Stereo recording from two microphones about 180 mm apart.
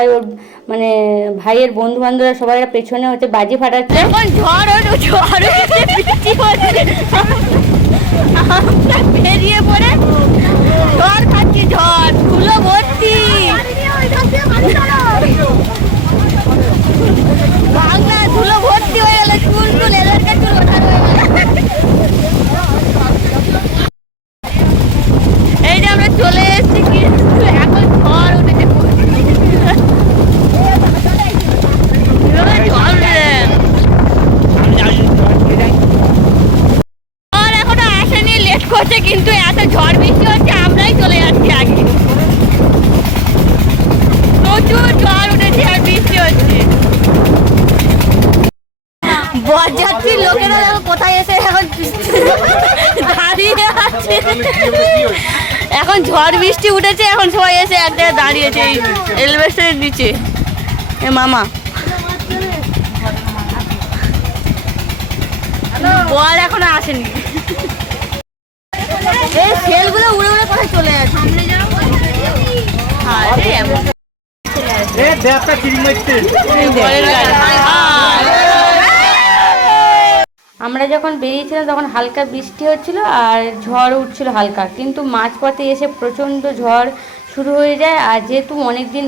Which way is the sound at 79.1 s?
55° left (ahead or behind).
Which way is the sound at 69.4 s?
15° right (ahead or behind).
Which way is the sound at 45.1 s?
Centre (ahead or behind).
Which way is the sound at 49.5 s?
15° right (ahead or behind).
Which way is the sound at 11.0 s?
15° right (ahead or behind).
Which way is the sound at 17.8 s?
15° right (ahead or behind).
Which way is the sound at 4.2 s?
10° right (ahead or behind).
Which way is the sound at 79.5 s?
40° left (ahead or behind).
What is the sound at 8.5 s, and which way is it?
Speech, 10° right (ahead or behind).